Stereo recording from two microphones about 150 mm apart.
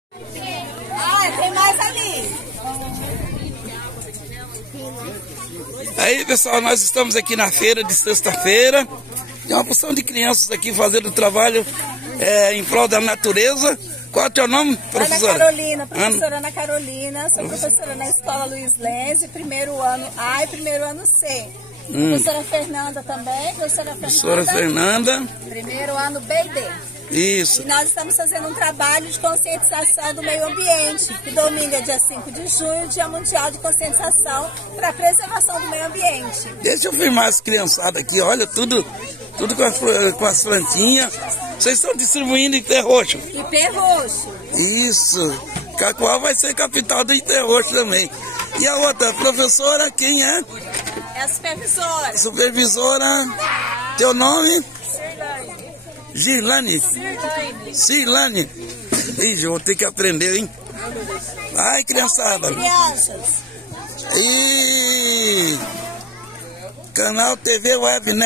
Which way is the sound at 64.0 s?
25° left (ahead or behind).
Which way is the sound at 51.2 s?
Centre (ahead or behind).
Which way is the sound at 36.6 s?
20° left (ahead or behind).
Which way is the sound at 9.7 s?
10° left (ahead or behind).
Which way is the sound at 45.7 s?
15° left (ahead or behind).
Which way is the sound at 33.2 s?
10° right (ahead or behind).